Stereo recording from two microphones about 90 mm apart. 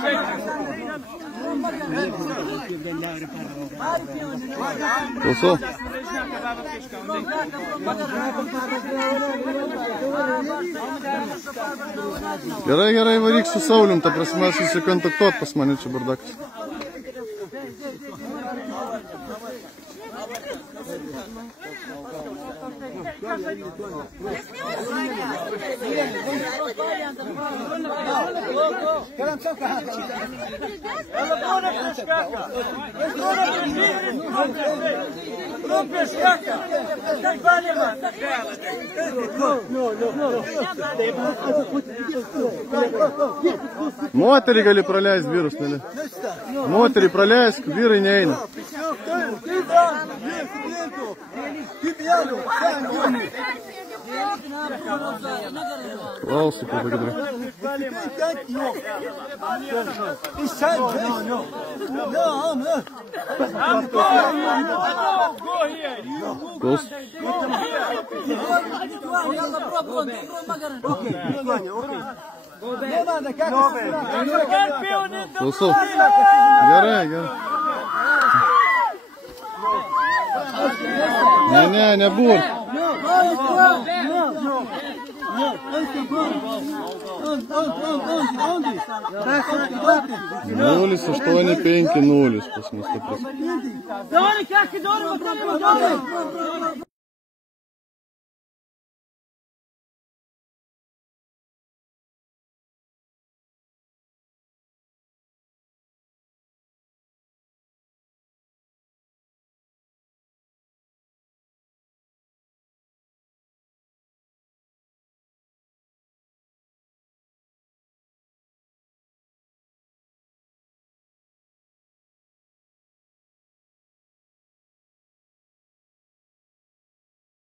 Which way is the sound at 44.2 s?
20° left (ahead or behind).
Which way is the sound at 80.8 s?
15° right (ahead or behind).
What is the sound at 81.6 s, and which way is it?
Speech, 90° right.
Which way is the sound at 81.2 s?
30° right (ahead or behind).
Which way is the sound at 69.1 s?
35° right (ahead or behind).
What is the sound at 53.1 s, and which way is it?
A man's voice, 20° right (ahead or behind).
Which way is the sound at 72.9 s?
5° left (ahead or behind).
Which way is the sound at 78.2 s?
15° right (ahead or behind).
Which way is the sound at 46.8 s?
20° left (ahead or behind).